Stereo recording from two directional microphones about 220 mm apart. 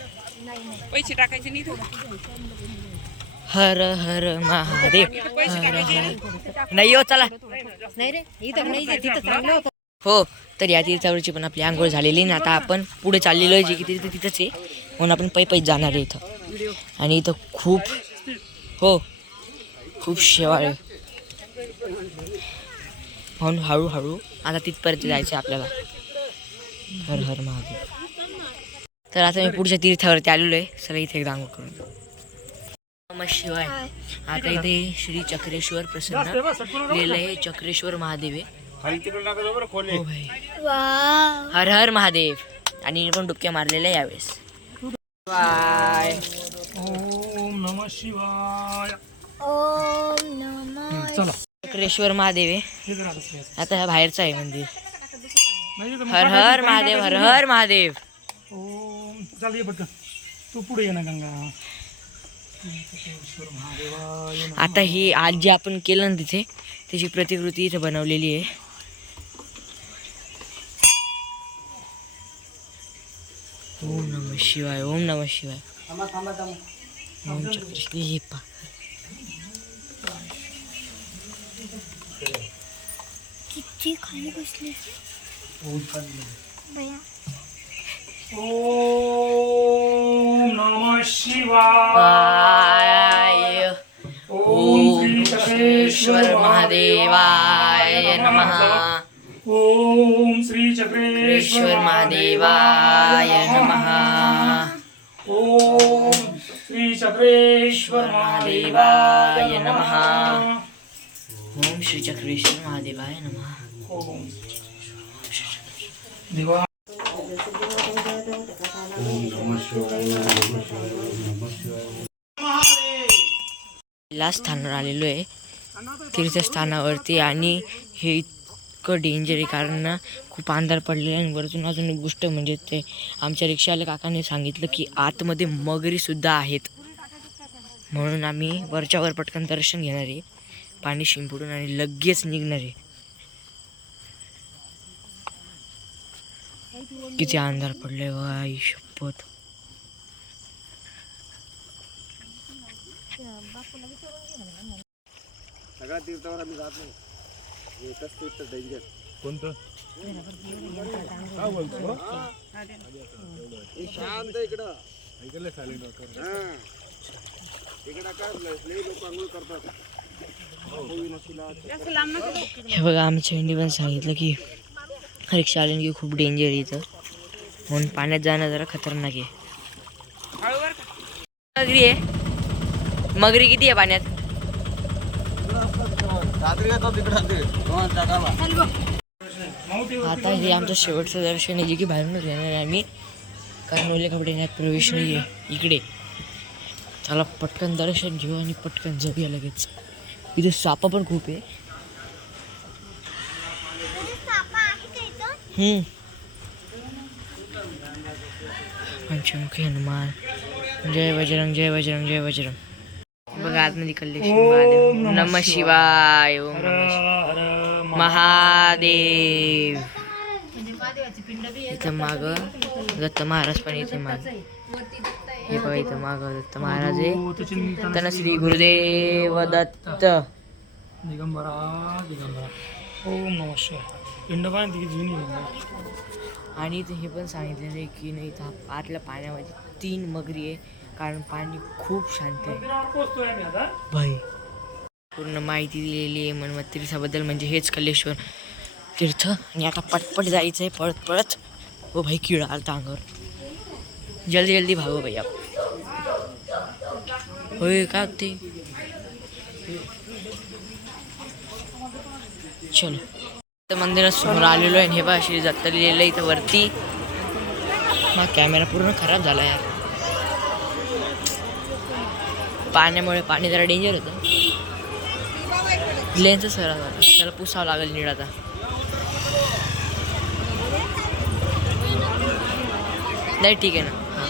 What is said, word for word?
पैसे टाकायचे नाही हर हर महादेव नाही हो चला नाही रे इथं नाही तिथं चांगलं होतं हो. तर या तीर्थावरची पण आपली आंघोळ झालेली ना. आता आपण पुढे चाललेलो आहे जे की तिथे तिथंच आहे म्हणून आपण पै पैच जाणार आहे इथं. आणि इथं खूप हो खूप शेवाळ म्हणून हळूहळू आता तिथपर्यंत जायचं आपल्याला. हर हर महादेव. तर आता मी पुढच्या तीर्थावरती आलेलो आहे. चला इथे एकदा आंघोळ करून. नमः शिवाय. आता इथे श्री चक्रेश्वर प्रसन्न लिहिलंय चक्रेश्वर महादेव आहे. हो भाई हर हर महादेव. आणि पण डुबक्या मारलेल्या यावेळेस. बाय. ओम नमः शिवाय. ओम नमः. चला चक्रेश्वर महादेव आहे. आता हा बाहेरचा आहे मंदिर. हर हर महादेव हर हर महादेव. ओम चल ये पटकन तू पुढे ये ना गंगा. आता ही आज जे आपण केलं ना तिथे त्याची प्रतिकृती इथे बनवलेली आहे. ओम नमः शिवाय ओम नमः शिवाय. ओम चक्रेश्वर हे पा किती खाली बसले बया. ओम नमः शिवाय. ओम चक्रेश्वर महादेवाय नमः. ओम श्री चक्रेश्वर महादेवाय नमः. ओम श्री चक्रेश्वर महादेवाय नमः. ओम श्री चक्रेश्वर महादेवाय नमः. ओम देवा. स्थानावर आलेलो आहे तीर्थस्थानावरती. आणि हे इतकं डेंजर आहे कारण ना खूप अंधार पडलेला आहे. आणि वरतून अजून एक गोष्ट म्हणजे ते आमच्या रिक्षावाल्या काकाने सांगितलं की आतमध्ये मगरीसुद्धा आहेत. म्हणून आम्ही वरच्यावर पटकन दर्शन घेणार आहे पाणी शिंपडून आणि लगेच निघणार आहे. किती अंधार पडले वाई शपथ. सगळ्या तीर्थावर आम्ही जात नाही. एकच तीर्थ डेंजर. कोणतं काय बोलतो शांत इकडं इकडे सायलेंट वाटर. हां इकडं काय लई लोक आंघोळ करतात. हे बघा आमच्या इंडी पण सांगितलं की रिक्षा आली की खूप डेंजर आहे इथं म्हणून पाण्यात जाणं जरा खतरनाक आहे. मगरी आहे. मगरी किती आहे पाण्यात. आता हे आमचं शेवटचं दर्शन आहे जे की बाहेरूनच येणार आहे आम्ही कारण ओले कपडे येण्यात प्रवेश नाही आहे इकडे. चला पटकन दर्शन घेऊ आणि पटकन जाऊया लगेच. इथे सापा पण खूप आहे. हम्म पंचमुखी हनुमान जय बजरंग जय बजरंग जय बजरंग. बघा आतमध्ये कल्लेश्वर महादेव. नमः शिवाय. ओम नमः महादेव. इथं माग दत्त महाराज पण इथे माग. हे बघा इथं माग दत्त महाराज आहे. त्यांना श्री गुरुदेव दत्त. दिगंबरा दिगंबरा. ओम नमः शिवाय. आणि इथे हे पण सांगितलेलं आहे की नाही इथं आतल्या पाण्यामध्ये तीन मगरी आहे कारण पाणी खूप शांत आहे भाई. पूर्ण माहिती दिलेली आहे मनमत तीर्थाबद्दल म्हणजे हेच कल्लेश्वर तीर्थ. आणि आता पटपट जायचं आहे पळत पळत. हो भाई किडा आलता अंगावर. जल्दी जल्दी भागो भाई आप. होय का ते चलो. मंदिरात समोर आलेलो आहे. हे बा श्री दत्त लिहिलेलं इथं वरती. मग कॅमेरा पूर्ण खराब झाला यार पाण्यामुळे. पाणी जरा डेंजर होतं. लेन्सचा सरा झाला त्याला पुसावं लागेल नीट आता. नाही ठीक आहे ना.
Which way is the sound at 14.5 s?
35° right (ahead or behind).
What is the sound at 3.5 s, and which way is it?
Speech, 20° right (ahead or behind).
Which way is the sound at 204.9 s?
30° right (ahead or behind).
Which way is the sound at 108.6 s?
10° right (ahead or behind).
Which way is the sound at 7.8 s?
30° left (ahead or behind).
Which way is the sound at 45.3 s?
25° left (ahead or behind).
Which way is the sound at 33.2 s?
5° right (ahead or behind).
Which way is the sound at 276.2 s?
25° right (ahead or behind).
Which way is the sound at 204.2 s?
10° right (ahead or behind).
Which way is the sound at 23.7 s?
10° right (ahead or behind).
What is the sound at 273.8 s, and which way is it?
Speech, 30° right (ahead or behind).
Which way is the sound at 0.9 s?
45° right (ahead or behind).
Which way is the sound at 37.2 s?
5° right (ahead or behind).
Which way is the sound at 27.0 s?
25° right (ahead or behind).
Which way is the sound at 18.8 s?
30° right (ahead or behind).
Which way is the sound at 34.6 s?
25° left (ahead or behind).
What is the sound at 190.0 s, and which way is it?
Speech, 30° right (ahead or behind).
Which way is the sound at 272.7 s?
10° right (ahead or behind).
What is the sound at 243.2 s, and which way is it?
Speech, 20° left (ahead or behind).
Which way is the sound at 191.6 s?
35° right (ahead or behind).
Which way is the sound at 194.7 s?
10° right (ahead or behind).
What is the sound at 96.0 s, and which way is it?
Music, 10° right (ahead or behind).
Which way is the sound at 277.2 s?
10° right (ahead or behind).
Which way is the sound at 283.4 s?
10° right (ahead or behind).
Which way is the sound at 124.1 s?
15° right (ahead or behind).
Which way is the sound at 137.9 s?
10° right (ahead or behind).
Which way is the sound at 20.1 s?
15° right (ahead or behind).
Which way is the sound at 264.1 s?
25° right (ahead or behind).